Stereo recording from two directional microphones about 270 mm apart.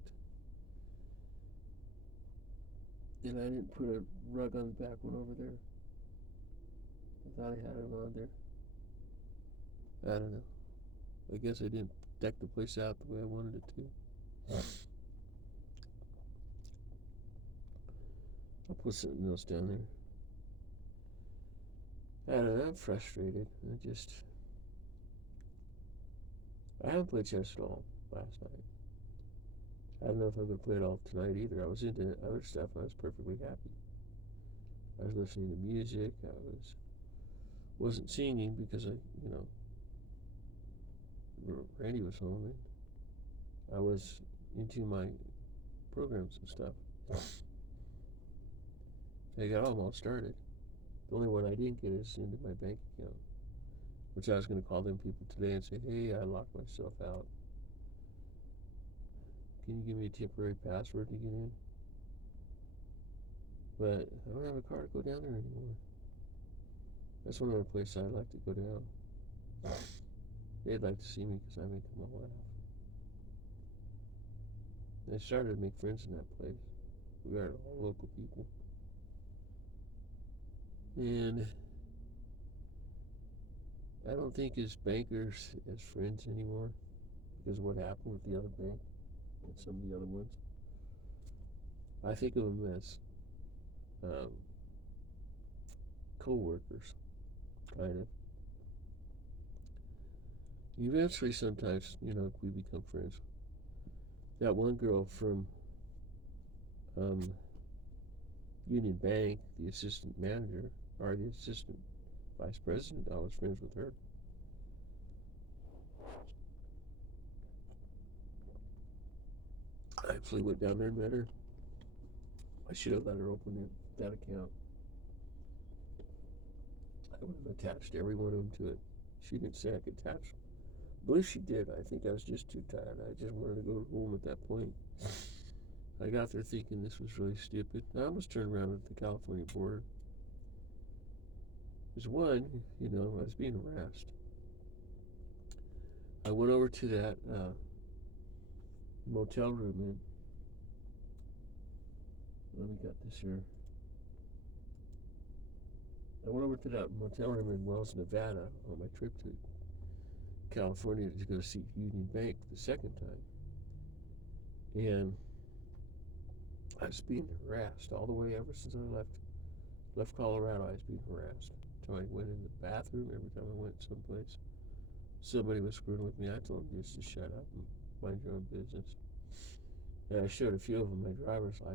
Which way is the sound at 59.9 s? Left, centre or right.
Right.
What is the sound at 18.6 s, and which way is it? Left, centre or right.
Speech, right.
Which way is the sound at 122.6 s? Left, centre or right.
Right.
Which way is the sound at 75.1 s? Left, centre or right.
Right.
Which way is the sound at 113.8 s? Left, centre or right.
Right.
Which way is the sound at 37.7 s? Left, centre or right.
Right.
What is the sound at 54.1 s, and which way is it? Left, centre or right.
Speech, right.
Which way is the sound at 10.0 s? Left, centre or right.
Right.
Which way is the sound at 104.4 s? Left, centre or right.
Right.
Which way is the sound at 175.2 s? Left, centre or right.
Right.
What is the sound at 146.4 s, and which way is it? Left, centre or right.
Speech, right.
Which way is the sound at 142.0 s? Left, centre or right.
Right.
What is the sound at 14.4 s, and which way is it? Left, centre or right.
Sneeze, right.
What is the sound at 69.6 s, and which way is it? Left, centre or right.
Cat, right.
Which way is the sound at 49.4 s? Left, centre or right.
Right.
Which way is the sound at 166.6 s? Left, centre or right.
Right.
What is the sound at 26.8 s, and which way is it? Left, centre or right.
Speech, right.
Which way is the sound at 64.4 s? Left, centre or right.
Right.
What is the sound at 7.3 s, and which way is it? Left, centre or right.
Speech, right.